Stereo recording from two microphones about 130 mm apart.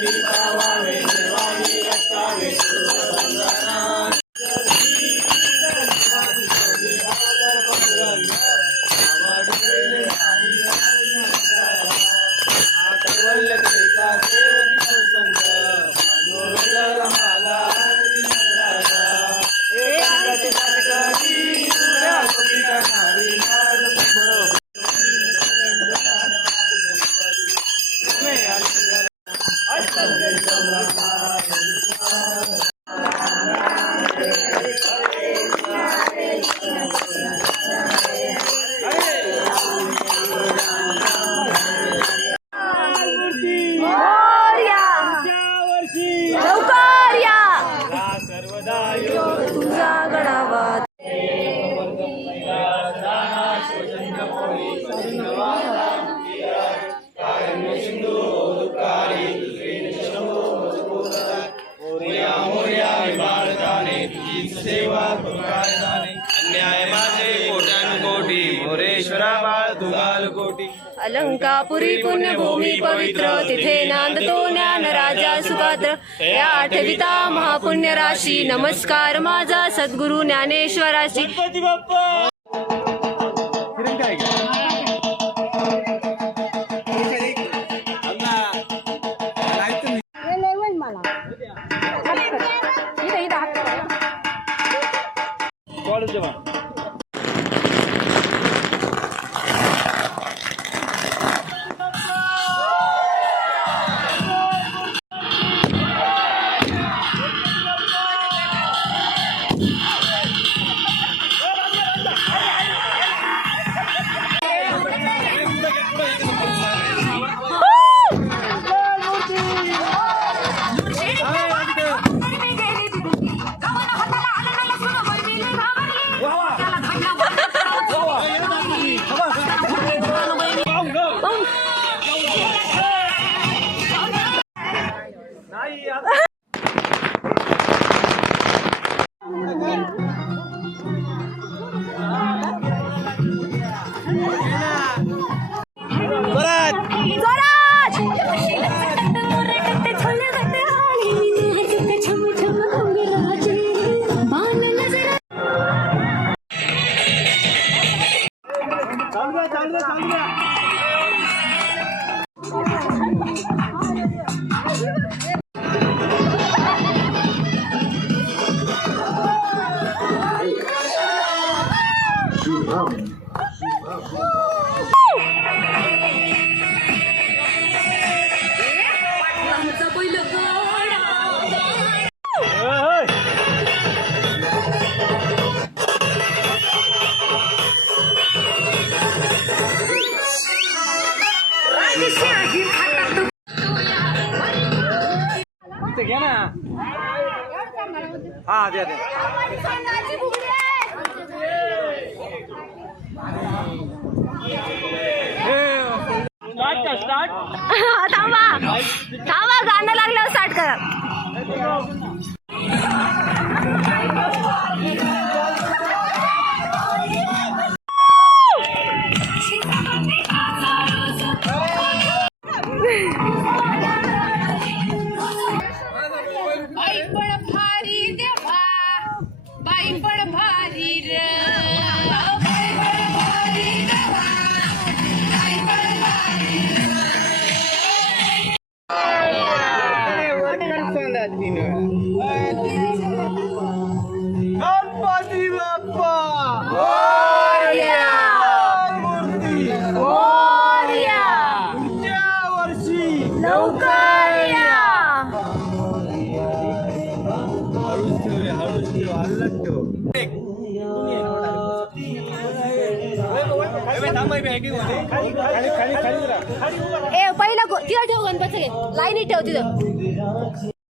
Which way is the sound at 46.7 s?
5° right (ahead or behind).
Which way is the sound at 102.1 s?
10° right (ahead or behind).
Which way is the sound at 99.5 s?
10° left (ahead or behind).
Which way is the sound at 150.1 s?
15° right (ahead or behind).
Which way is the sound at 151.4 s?
50° right (ahead or behind).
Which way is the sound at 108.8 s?
Centre (ahead or behind).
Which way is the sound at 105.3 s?
5° right (ahead or behind).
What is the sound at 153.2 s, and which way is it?
Music, 20° right (ahead or behind).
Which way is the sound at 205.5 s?
30° right (ahead or behind).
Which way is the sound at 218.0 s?
Centre (ahead or behind).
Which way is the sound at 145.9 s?
5° left (ahead or behind).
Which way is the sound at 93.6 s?
15° left (ahead or behind).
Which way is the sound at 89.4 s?
10° left (ahead or behind).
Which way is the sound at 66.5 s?
70° left (ahead or behind).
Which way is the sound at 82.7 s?
20° left (ahead or behind).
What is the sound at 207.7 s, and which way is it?
Music, 5° right (ahead or behind).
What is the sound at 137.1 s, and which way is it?
Firecracker, centre (ahead or behind).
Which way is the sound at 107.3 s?
25° right (ahead or behind).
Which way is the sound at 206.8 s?
15° right (ahead or behind).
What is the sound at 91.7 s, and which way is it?
Music, 5° left (ahead or behind).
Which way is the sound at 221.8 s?
25° left (ahead or behind).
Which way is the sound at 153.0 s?
35° right (ahead or behind).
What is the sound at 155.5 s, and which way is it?
Music, 15° right (ahead or behind).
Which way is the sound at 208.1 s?
5° right (ahead or behind).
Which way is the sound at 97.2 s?
20° left (ahead or behind).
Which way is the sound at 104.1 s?
15° left (ahead or behind).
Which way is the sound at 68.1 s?
40° left (ahead or behind).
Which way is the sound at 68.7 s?
15° left (ahead or behind).